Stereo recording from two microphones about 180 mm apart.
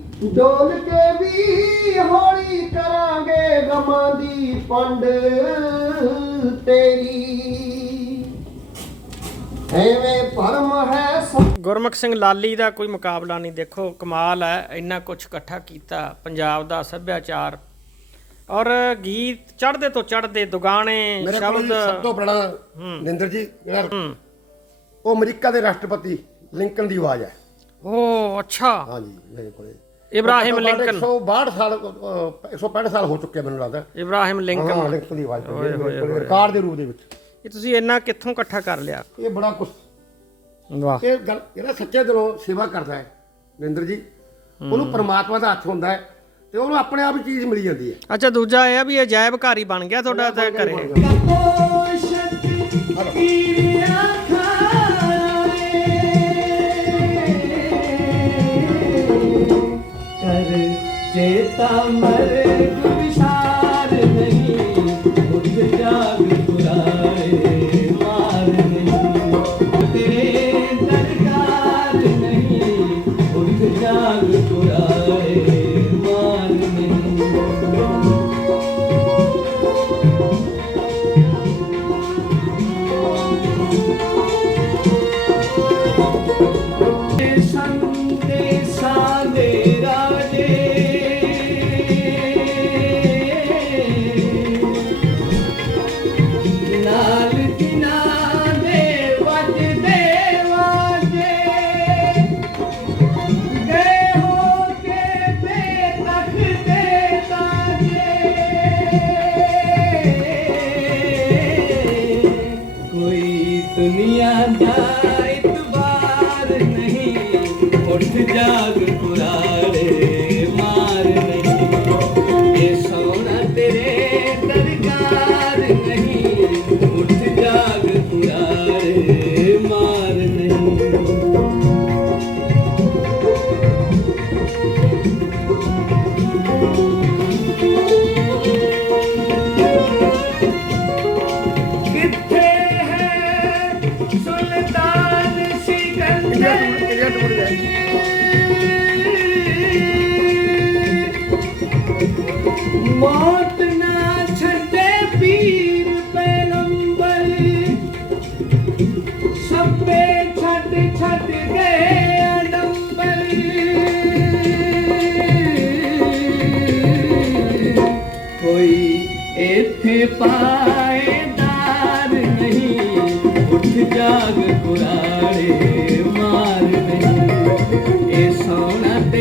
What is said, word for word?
ਡੋਲ ਕੇ ਵੀ ਹੌਲੀ ਕਰਾਂਗੇ ਗਮਾਂ ਦੀ ਪੰਡ ਤੇਰੀ ਐਵੇਂ ਭਰਮ ਹੈ। ਗੁਰਮੁਖ ਸਿੰਘ ਲਾਲੀ ਦਾ ਕੋਈ ਮੁਕਾਬਲਾ ਨਹੀਂ। ਦੇਖੋ ਕਮਾਲ ਹੈ, ਇੰਨਾ ਕੁਛ ਇਕੱਠਾ ਕੀਤਾ ਪੰਜਾਬ ਦਾ ਸੱਭਿਆਚਾਰ ਔਰ ਗੀਤ ਚੜ੍ਹਦੇ ਤੋਂ ਚੜ੍ਹਦੇ ਦੁਗਾਣੇ ਸ਼ਬਦ। ਸਭ ਤੋਂ ਬੜਾ ਨਿੰਦਰ ਜੀ ਉਹ ਅਮਰੀਕਾ ਦੇ ਰਾਸ਼ਟਰਪਤੀ ਲਿੰਕਨ ਦੀ ਆਵਾਜ਼ ਹੈ। ਉਹ ਅੱਛਾ, ਹਾਂਜੀ ਮੇਰੇ ਕੋਲੇ ਇਬਰਾਹਿਮ ਲਿੰਕਨ ਇੱਕ ਸੌ ਬਾਹਠ ਸਾਲ ਇੱਕ ਸੌ ਪੈਂਹਠ ਸਾਲ ਹੋ ਚੁੱਕੇ ਮੈਨੂੰ ਲੱਗਦਾ। ਇਬਰਾਹਿਮ ਲਿੰਕਨ ਹਾਂ ਲਿੰਕਨ ਦੀ ਆਵਾਜ਼ ਰਿਕਾਰਡ ਦੇ ਰੂਪ ਦੇ ਵਿੱਚ। ਇਹ ਤੁਸੀਂ ਇੰਨਾ ਕਿੱਥੋਂ ਇਕੱਠਾ ਕਰ ਲਿਆ? ਇਹ ਬੜਾ ਕੁਛ ਵਾਹ। ਇਹ ਗੱਲ ਜਿਹੜਾ ਸੱਚੇ ਦਿਲੋਂ ਸੇਵਾ ਕਰਦਾ ਹੈ ਨਿੰਦਰ ਜੀ, ਉਹਨੂੰ ਪਰਮਾਤਮਾ ਦਾ ਹੱਥ ਹੁੰਦਾ ਹੈ ਤੇ ਉਹਨੂੰ ਆਪਣੇ ਆਪ ਚੀਜ਼ ਮਿਲ ਜਾਂਦੀ ਹੈ। ਅੱਛਾ, ਦੂਜਾ ਇਹ ਆ ਵੀ ਅਜਾਇਬ ਘਰ ਹੀ ਬਣ ਗਿਆ ਤੁਹਾਡਾ ਤੇ ਘਰੇ। चेता मर विचार नहीं उठ जाग बुराए मार नहीं तेरे दरकार नहीं उठ जाग बुराए मार नहीं। संदेशा दे राजे दुनिया का इतबार नहीं उठ जाग पुराने मार नहीं ये सोना तेरे दरकार नहीं उठ जाग पुराने मार नहीं। मौत ना छटे पीर पैगंबर सब पे छट छट गए अडंबर कोई इत्थे पाएदार नहीं उठ जाग कुराड़े मार नहीं।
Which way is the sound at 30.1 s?
10° left (ahead or behind).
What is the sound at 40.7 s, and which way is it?
Speech, 25° left (ahead or behind).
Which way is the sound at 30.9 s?
25° left (ahead or behind).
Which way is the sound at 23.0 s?
35° left (ahead or behind).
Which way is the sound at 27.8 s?
10° left (ahead or behind).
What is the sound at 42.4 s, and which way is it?
Speech, 15° left (ahead or behind).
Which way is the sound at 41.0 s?
40° left (ahead or behind).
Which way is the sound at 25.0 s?
20° left (ahead or behind).